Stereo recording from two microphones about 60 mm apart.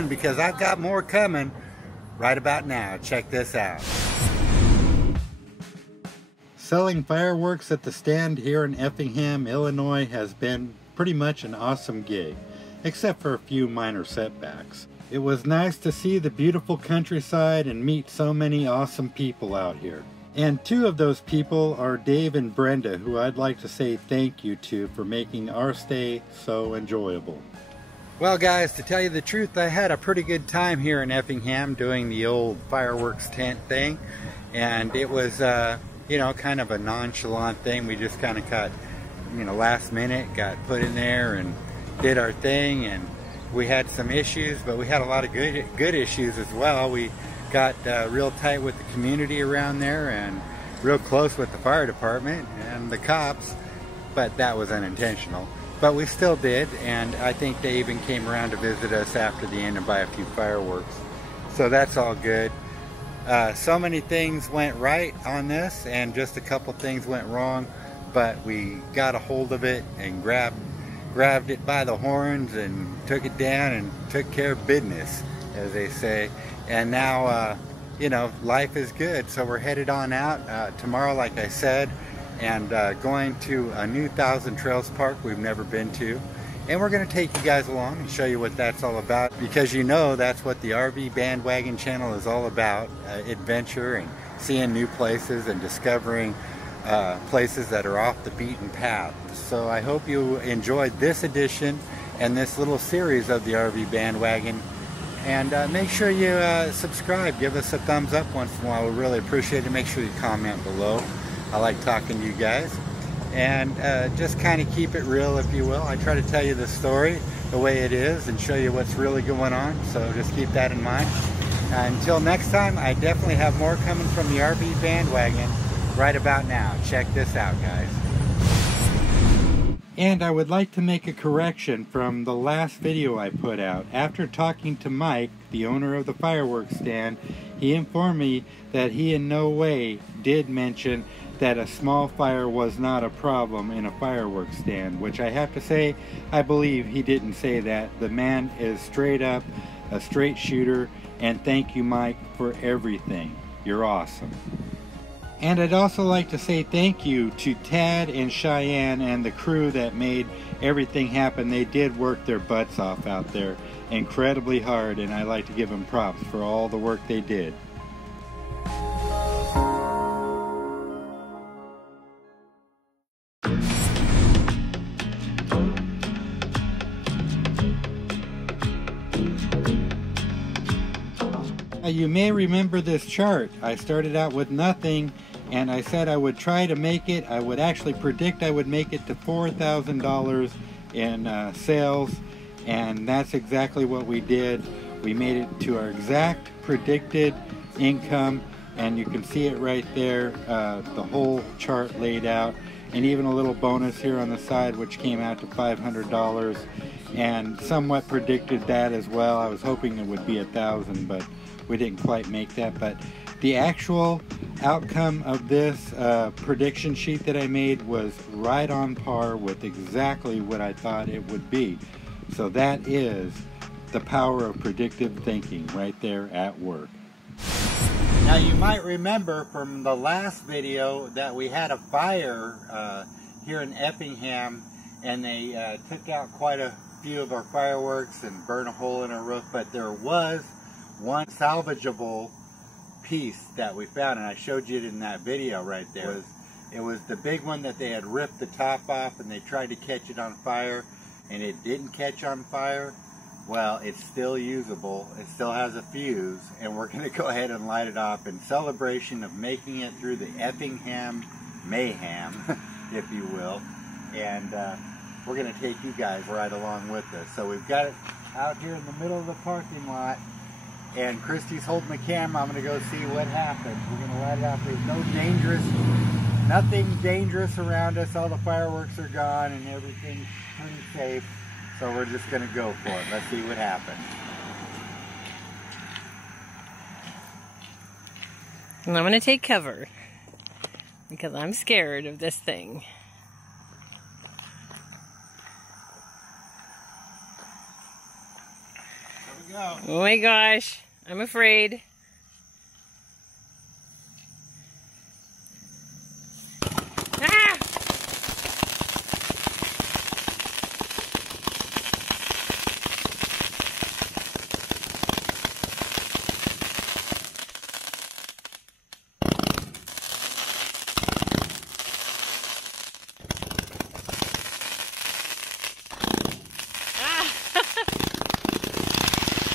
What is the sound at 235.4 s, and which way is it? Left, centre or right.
Speech, left.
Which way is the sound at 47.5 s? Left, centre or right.
Left.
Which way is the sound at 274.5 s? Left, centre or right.
Left.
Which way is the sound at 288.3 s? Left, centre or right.
Left.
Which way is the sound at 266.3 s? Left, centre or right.
Left.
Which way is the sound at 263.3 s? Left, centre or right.
Left.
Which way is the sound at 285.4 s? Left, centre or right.
Left.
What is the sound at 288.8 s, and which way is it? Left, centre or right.
Speech, left.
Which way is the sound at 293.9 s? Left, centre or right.
Right.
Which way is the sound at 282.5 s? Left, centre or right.
Centre.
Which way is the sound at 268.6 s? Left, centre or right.
Right.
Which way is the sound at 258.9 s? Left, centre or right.
Left.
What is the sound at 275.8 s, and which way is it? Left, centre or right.
Speech, left.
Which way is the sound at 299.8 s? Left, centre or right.
Centre.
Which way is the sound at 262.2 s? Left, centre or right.
Centre.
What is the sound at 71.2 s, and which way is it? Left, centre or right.
Speech, centre.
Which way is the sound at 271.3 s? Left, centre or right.
Left.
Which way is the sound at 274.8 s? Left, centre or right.
Left.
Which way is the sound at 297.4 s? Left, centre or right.
Centre.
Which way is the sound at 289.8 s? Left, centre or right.
Left.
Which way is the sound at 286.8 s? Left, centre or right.
Left.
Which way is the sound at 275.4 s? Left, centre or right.
Centre.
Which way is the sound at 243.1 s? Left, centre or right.
Left.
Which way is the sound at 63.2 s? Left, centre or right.
Centre.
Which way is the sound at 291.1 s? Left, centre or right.
Left.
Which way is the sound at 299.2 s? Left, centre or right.
Centre.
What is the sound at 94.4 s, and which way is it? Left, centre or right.
Speech, centre.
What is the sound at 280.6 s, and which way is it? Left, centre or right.
Speech, centre.